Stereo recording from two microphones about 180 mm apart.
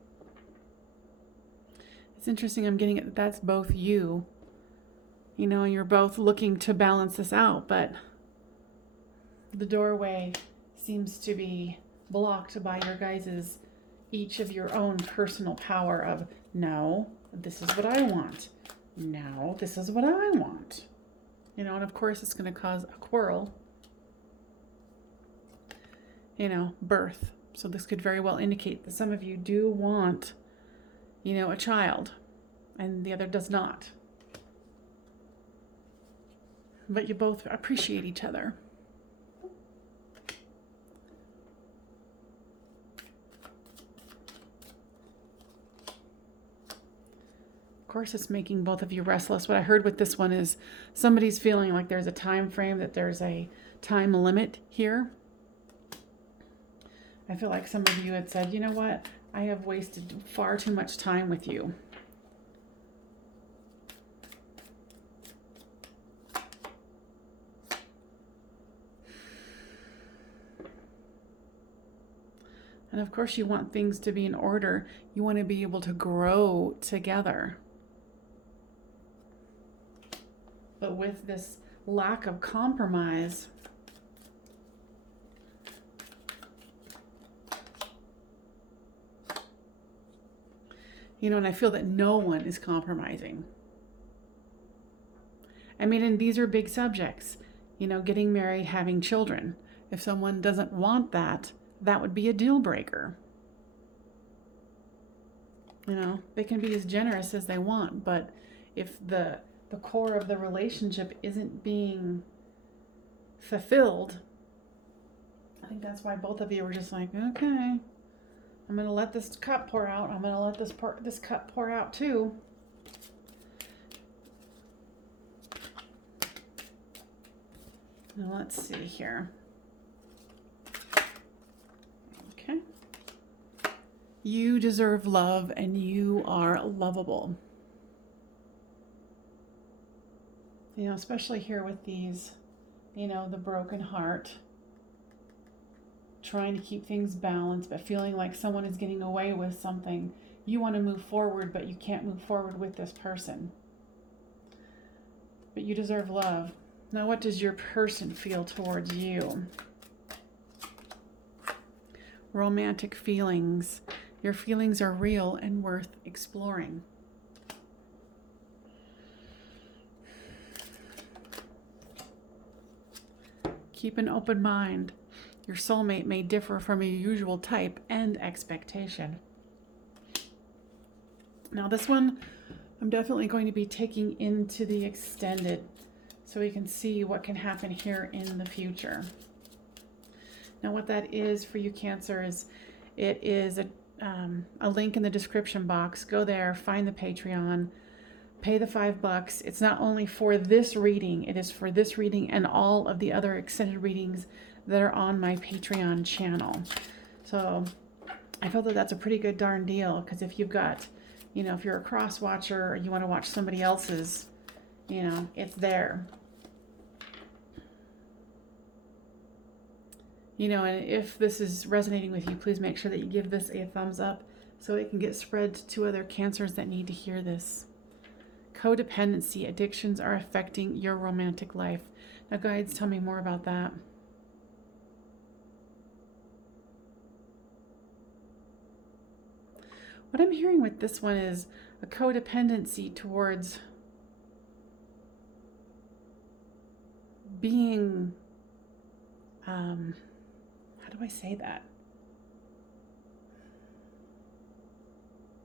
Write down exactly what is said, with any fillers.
It's interesting. I'm getting it that that's both you. You know, and you're both looking to balance this out, but the doorway seems to be blocked by your guys's, each of your own personal power of, no, this is what I want. No, this is what I want. You know, and of course it's going to cause a quarrel. You know, birth. So this could very well indicate that some of you do want, you know, a child, and the other does not. But you both appreciate each other. Of course, it's making both of you restless. What I heard with this one is somebody's feeling like there's a time frame, that there's a time limit here. I feel like some of you had said, you know what? I have wasted far too much time with you. And of course, you want things to be in order. You want to be able to grow together. But with this lack of compromise, you know, and I feel that no one is compromising. I mean, and these are big subjects, you know, getting married, having children. If someone doesn't want that, that would be a deal breaker. You know, they can be as generous as they want, but if the the core of the relationship isn't being fulfilled, I think that's why both of you were just like, okay, I'm going to let this cup pour out. I'm going to let this pour, this cup pour out too. Now let's see here. Okay. You deserve love and you are lovable. You know, especially here with these, you know, the broken heart, trying to keep things balanced, but feeling like someone is getting away with something. You want to move forward, but you can't move forward with this person. But you deserve love. Now, what does your person feel towards you? Romantic feelings. Your feelings are real and worth exploring. Keep an open mind. Your soulmate may differ from your usual type and expectation. Now this one, I'm definitely going to be taking into the extended so we can see what can happen here in the future. Now what that is for you Cancer is, it is a, um, a link in the description box. Go there, find the Patreon, pay the five bucks. It's not only for this reading, it is for this reading and all of the other extended readings that are on my Patreon channel. So I feel that that's a pretty good darn deal, because if you've got, you know, if you're a cross watcher or you want to watch somebody else's, you know, it's there. You know, and if this is resonating with you, please make sure that you give this a thumbs up so it can get spread to other Cancers that need to hear this. Codependency, addictions are affecting your romantic life. Now, guides, tell me more about that. What I'm hearing with this one is a codependency towards being, um, how do I say that?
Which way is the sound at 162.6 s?
70° right (ahead or behind).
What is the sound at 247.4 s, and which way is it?
A woman's voice, 65° right (ahead or behind).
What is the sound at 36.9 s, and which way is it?
Speech, 65° right (ahead or behind).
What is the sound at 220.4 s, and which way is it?
Speech, 65° right (ahead or behind).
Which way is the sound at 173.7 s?
70° right (ahead or behind).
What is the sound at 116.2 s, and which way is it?
Speech, 60° right (ahead or behind).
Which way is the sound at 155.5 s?
45° right (ahead or behind).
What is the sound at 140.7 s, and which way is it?
Speech, 60° right (ahead or behind).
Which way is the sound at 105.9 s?
65° right (ahead or behind).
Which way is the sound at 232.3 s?
65° right (ahead or behind).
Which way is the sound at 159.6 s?
20° right (ahead or behind).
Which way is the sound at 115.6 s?
55° right (ahead or behind).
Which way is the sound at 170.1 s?
60° right (ahead or behind).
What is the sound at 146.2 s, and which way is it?
Speech, 45° right (ahead or behind).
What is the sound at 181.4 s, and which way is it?
Speech, 70° right (ahead or behind).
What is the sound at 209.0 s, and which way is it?
Speech, 65° right (ahead or behind).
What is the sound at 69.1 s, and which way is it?
Gasp, 65° right (ahead or behind).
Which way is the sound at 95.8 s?
70° right (ahead or behind).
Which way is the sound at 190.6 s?
60° right (ahead or behind).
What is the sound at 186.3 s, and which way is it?
Speech, 60° right (ahead or behind).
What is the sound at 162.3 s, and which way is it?
Speech, 70° right (ahead or behind).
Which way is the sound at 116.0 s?
55° right (ahead or behind).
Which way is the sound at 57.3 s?
55° right (ahead or behind).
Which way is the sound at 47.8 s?
55° right (ahead or behind).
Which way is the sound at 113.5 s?
70° right (ahead or behind).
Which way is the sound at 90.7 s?
70° right (ahead or behind).